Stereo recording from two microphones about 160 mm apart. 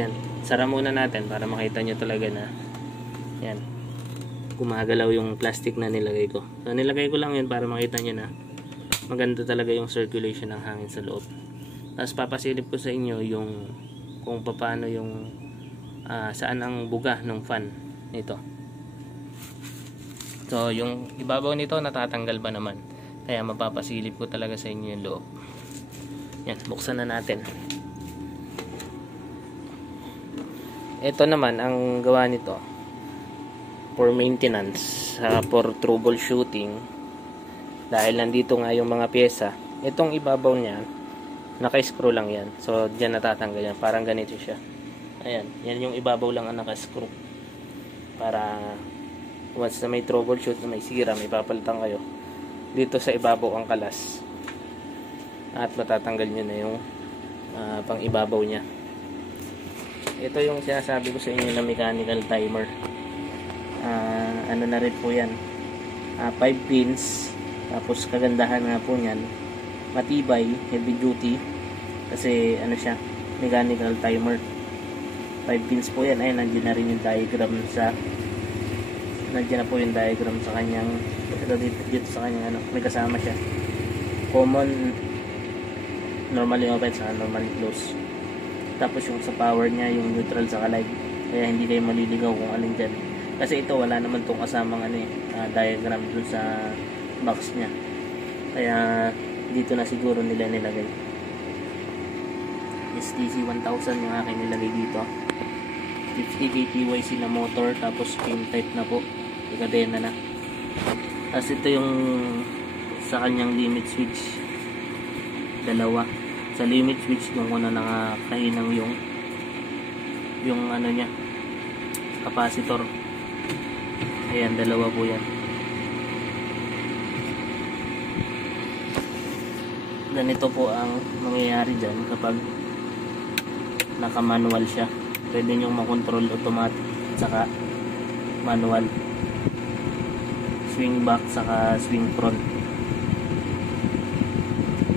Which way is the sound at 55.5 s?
5° left (ahead or behind).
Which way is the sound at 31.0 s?
5° left (ahead or behind).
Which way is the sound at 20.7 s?
5° left (ahead or behind).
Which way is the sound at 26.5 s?
5° right (ahead or behind).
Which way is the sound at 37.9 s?
Centre (ahead or behind).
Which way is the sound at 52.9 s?
10° left (ahead or behind).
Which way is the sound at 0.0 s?
Centre (ahead or behind).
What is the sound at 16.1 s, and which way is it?
Speech, centre (ahead or behind).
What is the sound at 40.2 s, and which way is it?
Speech, centre (ahead or behind).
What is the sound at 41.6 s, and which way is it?
Speech, centre (ahead or behind).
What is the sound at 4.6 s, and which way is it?
Speech, centre (ahead or behind).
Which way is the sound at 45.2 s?
5° right (ahead or behind).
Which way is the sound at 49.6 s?
10° left (ahead or behind).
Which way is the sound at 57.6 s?
25° left (ahead or behind).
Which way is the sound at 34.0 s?
15° left (ahead or behind).